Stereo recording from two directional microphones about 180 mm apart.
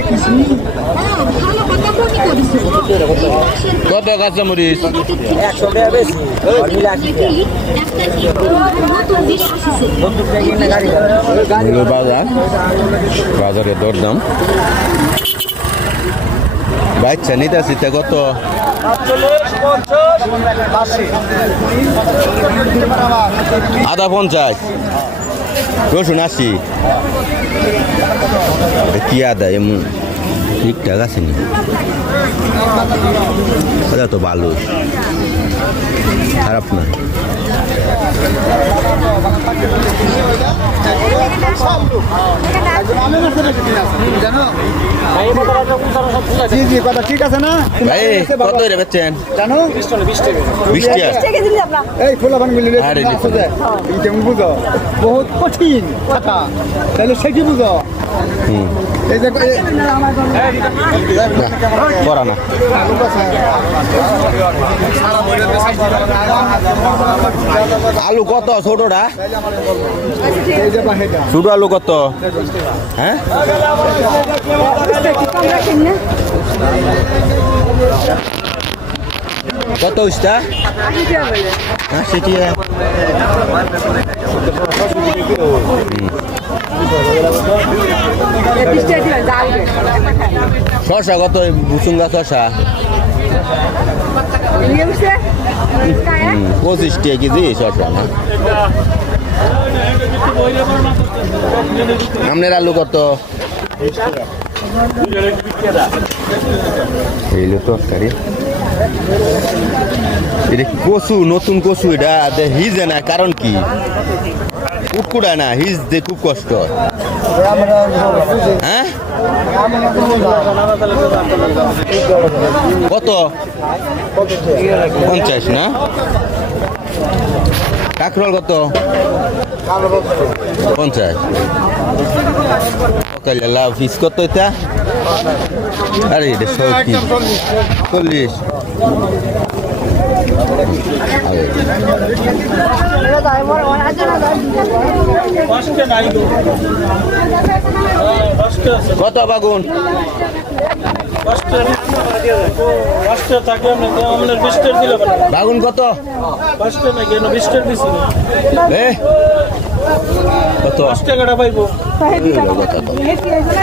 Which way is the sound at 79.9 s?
60° left (ahead or behind).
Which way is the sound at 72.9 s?
50° left (ahead or behind).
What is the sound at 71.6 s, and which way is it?
A man's voice, 35° left (ahead or behind).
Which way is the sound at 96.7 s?
50° left (ahead or behind).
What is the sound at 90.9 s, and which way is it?
Speech, 50° left (ahead or behind).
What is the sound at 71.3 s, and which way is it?
Speech, 15° left (ahead or behind).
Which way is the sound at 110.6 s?
55° left (ahead or behind).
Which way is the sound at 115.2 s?
50° left (ahead or behind).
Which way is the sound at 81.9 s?
60° left (ahead or behind).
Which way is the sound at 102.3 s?
55° left (ahead or behind).